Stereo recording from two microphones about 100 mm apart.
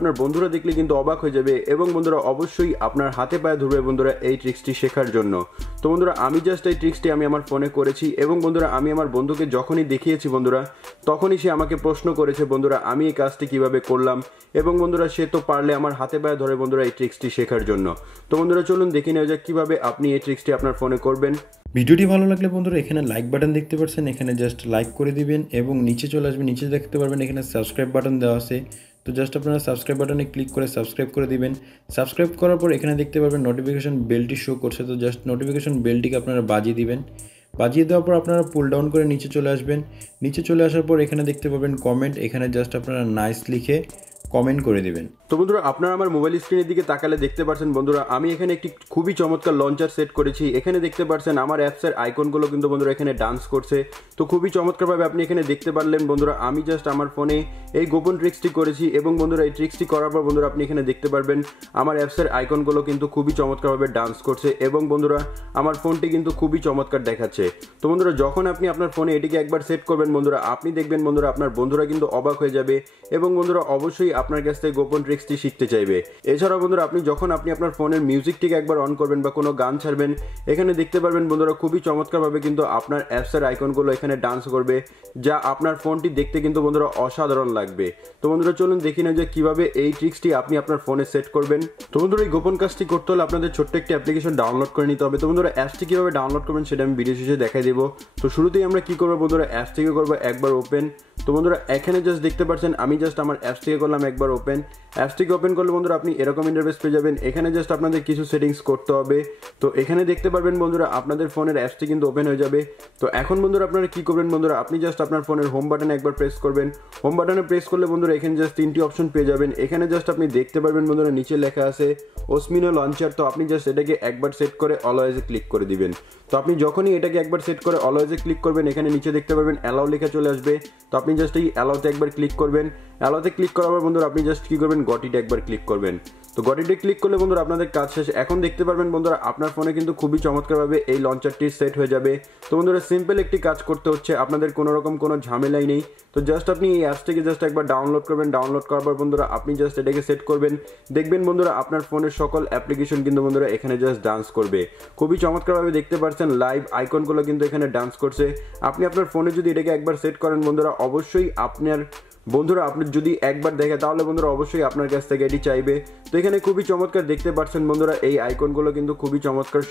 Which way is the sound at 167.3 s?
20° right (ahead or behind).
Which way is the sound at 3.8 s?
10° right (ahead or behind).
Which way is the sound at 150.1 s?
Centre (ahead or behind).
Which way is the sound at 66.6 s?
15° right (ahead or behind).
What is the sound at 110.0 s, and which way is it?
Speech, 5° right (ahead or behind).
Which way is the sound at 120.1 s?
Centre (ahead or behind).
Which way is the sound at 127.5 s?
60° right (ahead or behind).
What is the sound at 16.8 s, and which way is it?
Speech, centre (ahead or behind).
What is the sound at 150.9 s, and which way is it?
Speech, 20° right (ahead or behind).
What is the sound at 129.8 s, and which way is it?
Speech, centre (ahead or behind).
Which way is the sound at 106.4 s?
Centre (ahead or behind).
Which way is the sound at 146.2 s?
15° right (ahead or behind).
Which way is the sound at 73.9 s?
10° right (ahead or behind).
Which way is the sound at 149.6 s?
15° right (ahead or behind).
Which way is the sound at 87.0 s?
15° right (ahead or behind).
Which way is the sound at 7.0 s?
15° right (ahead or behind).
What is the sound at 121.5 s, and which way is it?
Speech, 65° right (ahead or behind).